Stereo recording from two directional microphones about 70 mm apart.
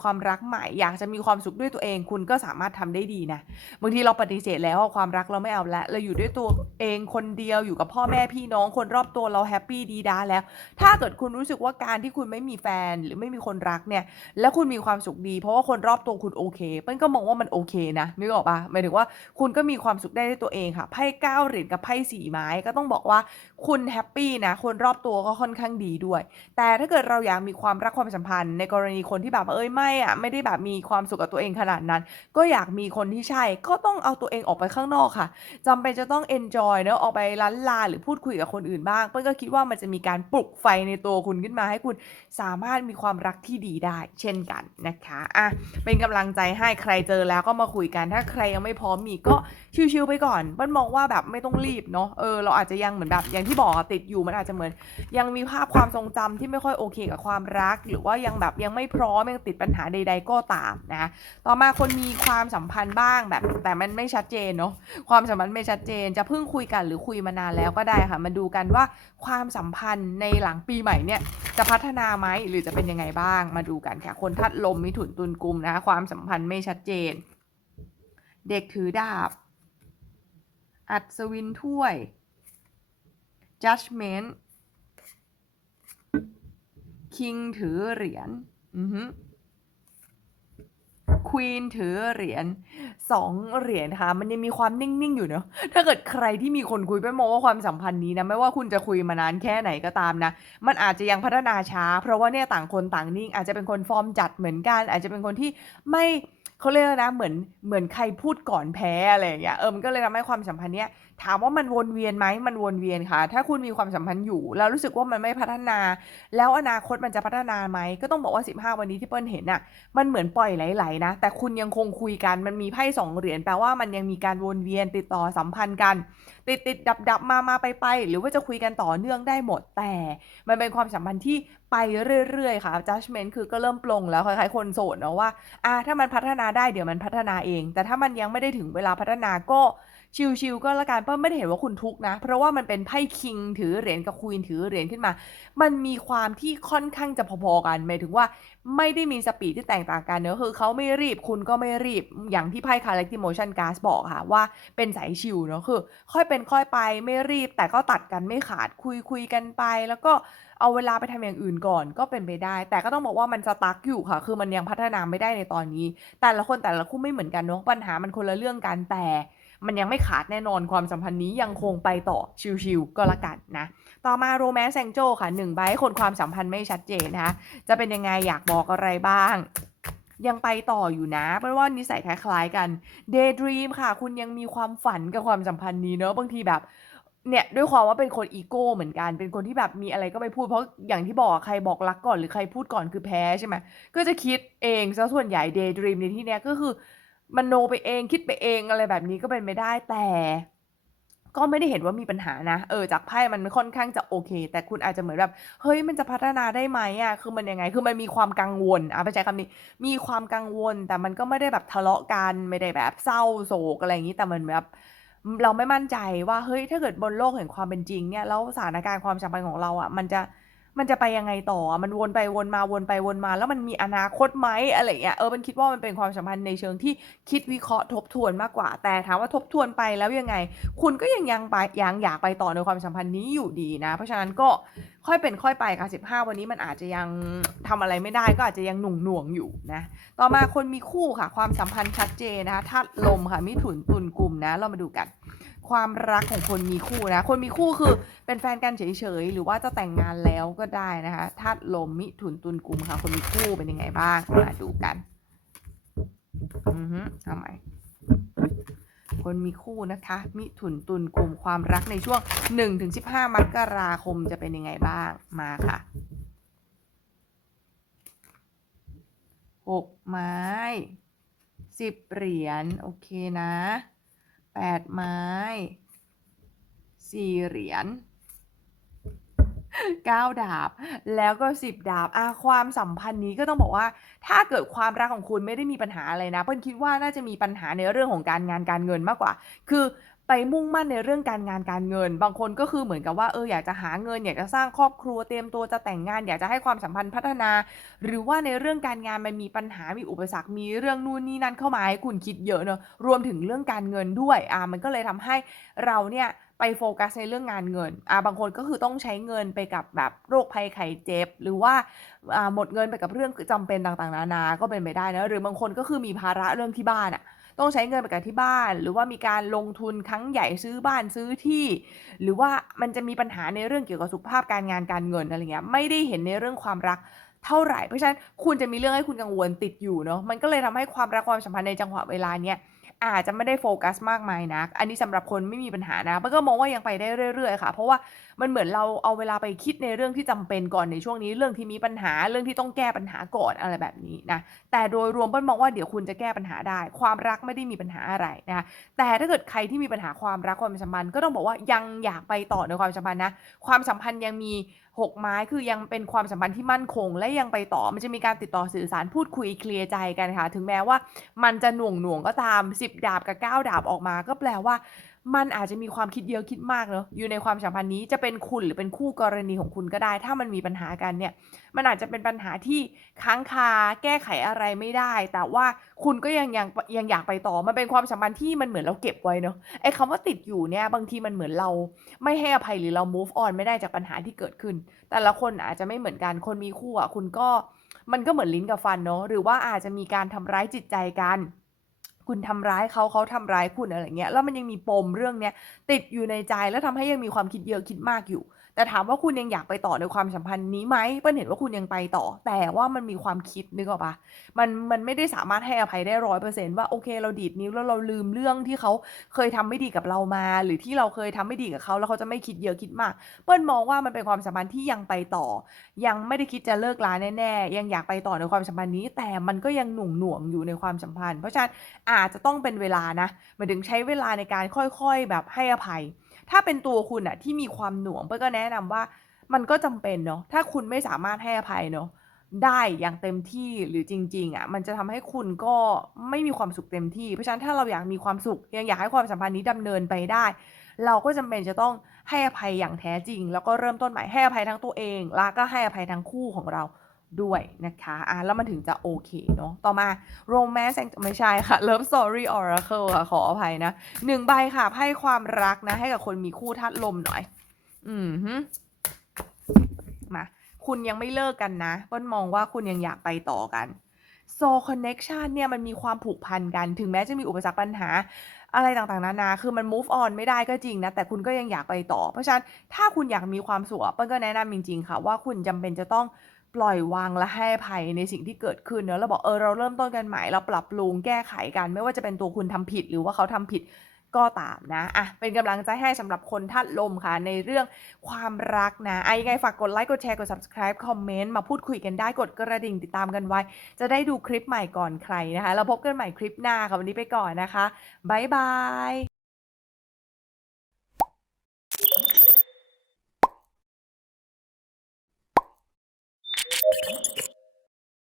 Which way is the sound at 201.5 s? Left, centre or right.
Left.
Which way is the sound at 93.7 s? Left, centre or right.
Left.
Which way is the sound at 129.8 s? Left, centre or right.
Left.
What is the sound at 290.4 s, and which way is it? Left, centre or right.
A woman's voice, left.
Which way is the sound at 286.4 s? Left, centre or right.
Left.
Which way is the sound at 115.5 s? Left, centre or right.
Left.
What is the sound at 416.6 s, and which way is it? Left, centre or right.
A woman's voice, left.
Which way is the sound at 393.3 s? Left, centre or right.
Left.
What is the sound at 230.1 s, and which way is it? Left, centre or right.
A woman's voice, left.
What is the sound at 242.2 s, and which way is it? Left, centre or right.
A woman's voice, left.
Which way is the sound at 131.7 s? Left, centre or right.
Left.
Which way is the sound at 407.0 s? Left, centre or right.
Left.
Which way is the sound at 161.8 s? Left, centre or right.
Left.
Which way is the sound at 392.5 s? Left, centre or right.
Left.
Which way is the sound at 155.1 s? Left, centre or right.
Left.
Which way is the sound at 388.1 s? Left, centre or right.
Left.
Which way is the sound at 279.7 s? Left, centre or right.
Centre.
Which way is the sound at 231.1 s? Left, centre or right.
Left.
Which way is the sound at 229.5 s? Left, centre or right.
Centre.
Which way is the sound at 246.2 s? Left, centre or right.
Left.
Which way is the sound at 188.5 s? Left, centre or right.
Centre.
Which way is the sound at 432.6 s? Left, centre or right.
Left.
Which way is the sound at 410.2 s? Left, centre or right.
Left.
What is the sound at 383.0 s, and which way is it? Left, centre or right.
Speech, left.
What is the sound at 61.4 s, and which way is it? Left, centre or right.
Speech, left.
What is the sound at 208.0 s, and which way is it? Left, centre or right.
A woman's voice, left.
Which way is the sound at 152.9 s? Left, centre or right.
Left.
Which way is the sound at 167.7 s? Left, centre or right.
Left.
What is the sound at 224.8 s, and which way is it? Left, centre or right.
Speech, left.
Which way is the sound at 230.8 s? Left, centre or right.
Left.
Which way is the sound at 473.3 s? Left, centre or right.
Left.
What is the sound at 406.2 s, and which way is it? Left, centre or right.
Speech, left.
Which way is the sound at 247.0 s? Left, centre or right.
Left.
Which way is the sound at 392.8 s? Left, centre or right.
Left.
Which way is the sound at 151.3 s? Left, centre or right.
Left.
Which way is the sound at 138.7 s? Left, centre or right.
Left.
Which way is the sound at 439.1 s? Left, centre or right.
Left.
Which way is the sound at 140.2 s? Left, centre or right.
Centre.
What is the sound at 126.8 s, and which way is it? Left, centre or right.
A woman's voice, left.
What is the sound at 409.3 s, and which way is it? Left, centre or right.
A woman's voice, left.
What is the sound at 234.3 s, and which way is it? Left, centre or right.
Speech, centre.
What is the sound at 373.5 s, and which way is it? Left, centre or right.
Speech, centre.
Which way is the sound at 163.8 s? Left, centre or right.
Left.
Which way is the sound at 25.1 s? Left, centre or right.
Left.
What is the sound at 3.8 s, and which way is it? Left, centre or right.
A woman's voice, left.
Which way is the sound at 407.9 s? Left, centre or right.
Left.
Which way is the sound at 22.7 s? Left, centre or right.
Left.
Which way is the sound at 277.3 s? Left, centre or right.
Centre.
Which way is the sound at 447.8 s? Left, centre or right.
Left.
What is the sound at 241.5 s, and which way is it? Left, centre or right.
Speech, left.